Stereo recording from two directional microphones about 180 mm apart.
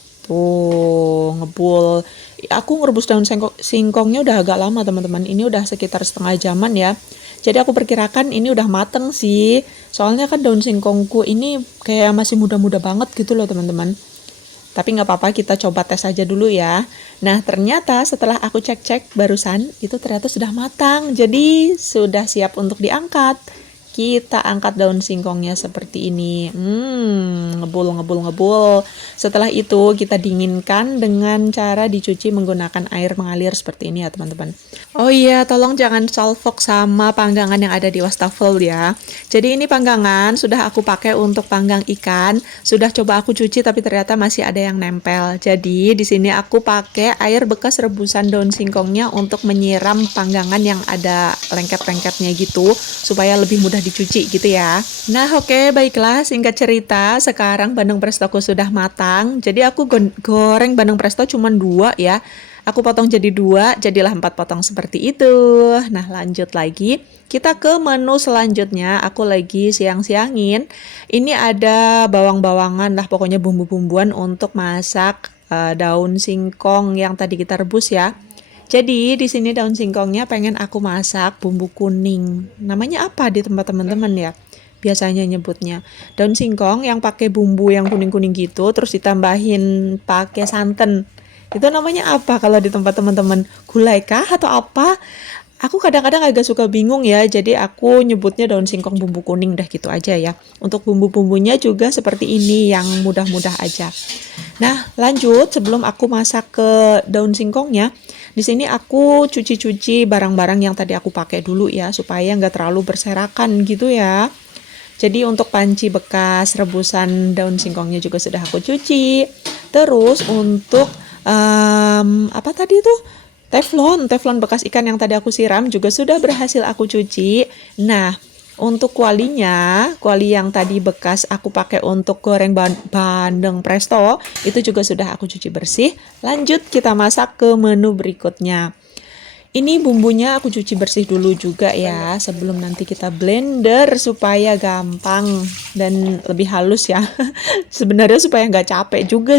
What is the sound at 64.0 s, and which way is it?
Speech, 50° left (ahead or behind).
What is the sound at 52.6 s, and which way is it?
Speech, 45° left (ahead or behind).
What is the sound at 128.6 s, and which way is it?
Speech, 35° left (ahead or behind).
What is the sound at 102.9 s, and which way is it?
Speech, 30° left (ahead or behind).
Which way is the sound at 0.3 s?
30° left (ahead or behind).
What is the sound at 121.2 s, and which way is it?
Speech, 40° left (ahead or behind).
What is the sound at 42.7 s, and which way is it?
Speech, 50° left (ahead or behind).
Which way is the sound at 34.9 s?
60° left (ahead or behind).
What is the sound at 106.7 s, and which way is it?
Speech, 40° left (ahead or behind).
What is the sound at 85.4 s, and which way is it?
Speech, 40° left (ahead or behind).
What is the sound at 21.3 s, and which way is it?
A woman's voice, 35° left (ahead or behind).